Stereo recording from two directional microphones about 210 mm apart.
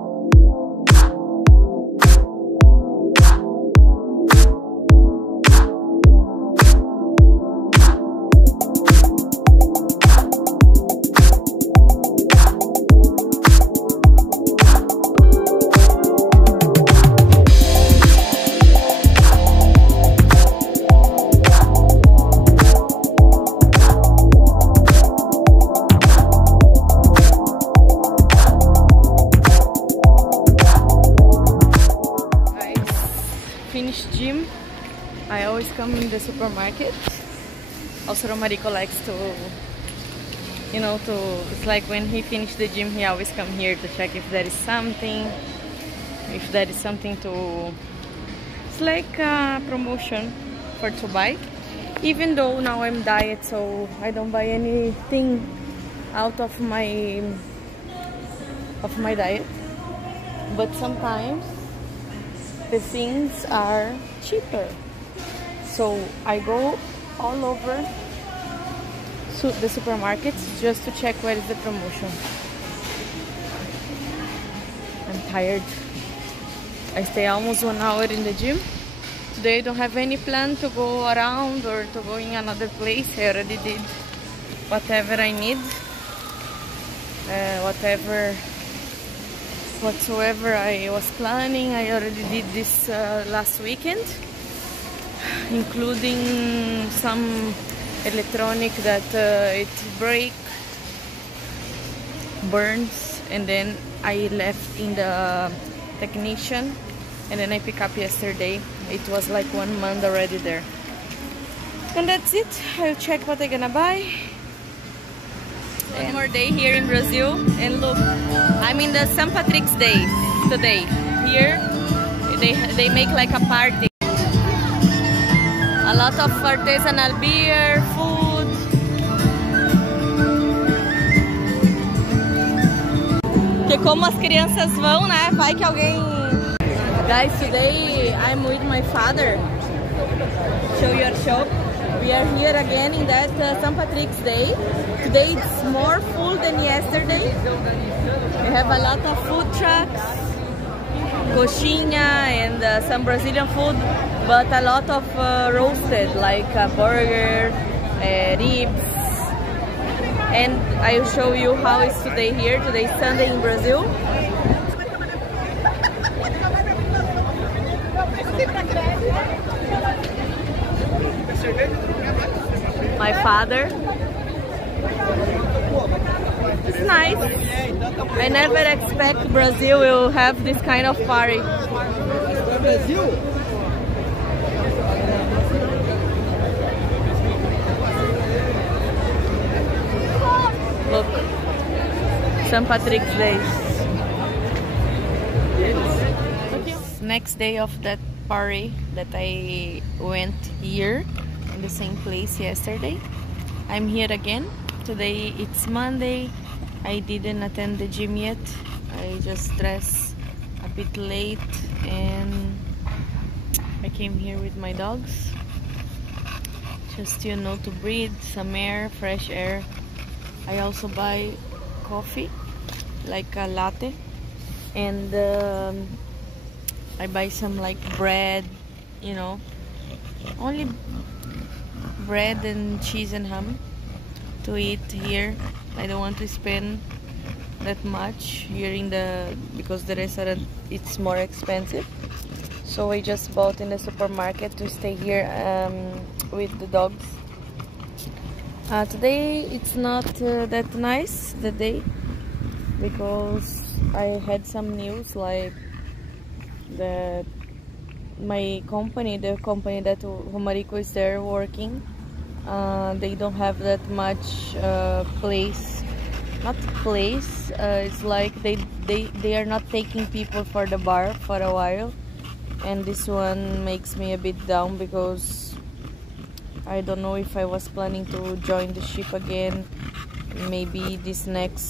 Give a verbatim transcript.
Finished gym. I always come in the supermarket. Also Romarico likes to, you know, to, it's like when he finished the gym, he always come here to check if there is something, if there is something to, it's like a promotion for to buy. Even though now I'm diet, so I don't buy anything out of my, of my diet. But sometimes the things are cheaper, so I go all over the supermarkets just to check where is the promotion. I'm tired. I stay almost one hour in the gym. Today I don't have any plan to go around or to go in another place. I already did whatever I need, uh, whatever whatsoever I was planning. I already did this uh, last weekend, including some electronic that uh, it breaks, burns, and then I left in the technician, and then I pick up yesterday. It was like one month already there. And that's it. I'll check what I'm gonna buy. One more day here in Brazil, and look, I'm in the Saint Patrick's Day today. Here they, they make like a party. A lot of artisanal beer, food. Porque como as crianças vão, né? Vai que alguém... Guys, today I'm with my father. Show your shop. We are here again in that uh, Saint Patrick's Day. Today it's more full than yesterday. We have a lot of food trucks, coxinha and uh, some Brazilian food, but a lot of uh, roasted, like uh, burger, uh, ribs. And I'll show you how it's today here. Today is Sunday in Brazil. My father. It's nice. I never expect Brazil will have this kind of party. Brazil? Look, Saint Patrick's Day. Next day of that party that I went here in the same place yesterday. I'm here again. Today it's Monday. I didn't attend the gym yet. I just dressed a bit late and I came here with my dogs. Just, you know, to breathe some air, fresh air. I also buy coffee, like a latte, and um, I buy some like bread, you know, only bread and cheese and ham to eat here. I don't want to spend that much here in the, because the restaurant it's more expensive. So I just bought in the supermarket to stay here um, with the dogs. Uh, today it's not uh, that nice, the day, because I had some news like that my company, the company that Romarico is there working, uh, they don't have that much uh, place, not place, uh, it's like they, they, they are not taking people for the bar for a while, and this one makes me a bit down because I don't know if I was planning to join the ship again, maybe this next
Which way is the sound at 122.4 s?
5° right (ahead or behind).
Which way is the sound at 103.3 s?
Centre (ahead or behind).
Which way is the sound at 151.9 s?
Centre (ahead or behind).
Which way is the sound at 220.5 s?
20° right (ahead or behind).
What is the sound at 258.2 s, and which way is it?
Speech, 5° left (ahead or behind).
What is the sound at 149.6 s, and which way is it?
Speech, 40° left (ahead or behind).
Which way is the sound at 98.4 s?
Centre (ahead or behind).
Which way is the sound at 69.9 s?
Centre (ahead or behind).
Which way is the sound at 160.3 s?
5° left (ahead or behind).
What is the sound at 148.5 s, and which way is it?
Speech, 15° left (ahead or behind).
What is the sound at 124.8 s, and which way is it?
Music, 35° left (ahead or behind).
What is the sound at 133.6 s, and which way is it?
Speech, 10° left (ahead or behind).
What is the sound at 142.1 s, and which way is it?
Speech, 15° left (ahead or behind).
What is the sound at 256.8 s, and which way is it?
Speech, 5° left (ahead or behind).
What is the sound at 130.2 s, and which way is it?
Music, 55° left (ahead or behind).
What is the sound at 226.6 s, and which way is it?
Speech, 5° right (ahead or behind).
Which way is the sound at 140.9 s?
35° left (ahead or behind).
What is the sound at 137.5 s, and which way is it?
A woman's voice, 20° left (ahead or behind).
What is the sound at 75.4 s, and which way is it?
Speech, 5° left (ahead or behind).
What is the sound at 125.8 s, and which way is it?
Speech, 5° right (ahead or behind).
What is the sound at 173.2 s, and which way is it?
Speech, 5° left (ahead or behind).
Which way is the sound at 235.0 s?
Centre (ahead or behind).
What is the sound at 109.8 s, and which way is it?
Speech, 5° right (ahead or behind).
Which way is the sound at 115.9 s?
5° right (ahead or behind).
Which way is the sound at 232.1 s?
5° right (ahead or behind).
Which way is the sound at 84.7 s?
5° left (ahead or behind).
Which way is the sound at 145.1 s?
15° left (ahead or behind).